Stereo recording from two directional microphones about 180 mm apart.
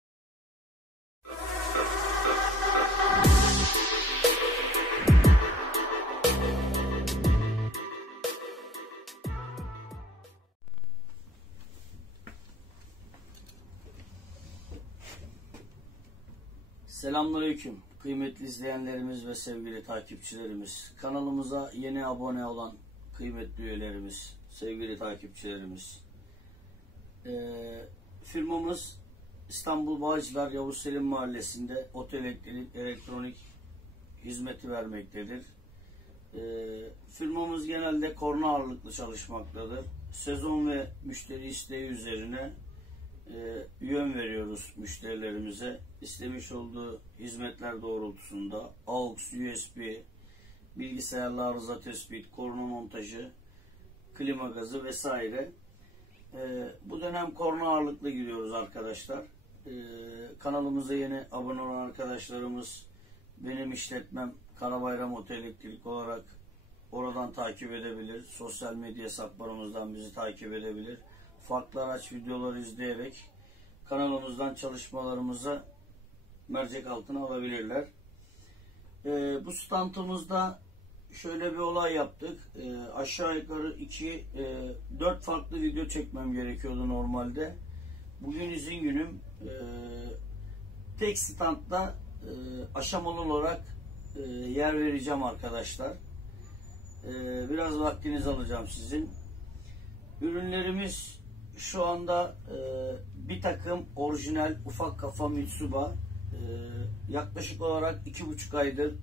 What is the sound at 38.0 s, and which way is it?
Speech, 15° right (ahead or behind).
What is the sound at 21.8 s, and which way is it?
Speech, 15° right (ahead or behind).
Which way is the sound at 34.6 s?
15° right (ahead or behind).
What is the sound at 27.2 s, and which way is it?
Speech, 15° right (ahead or behind).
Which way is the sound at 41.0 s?
10° right (ahead or behind).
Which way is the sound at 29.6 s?
15° right (ahead or behind).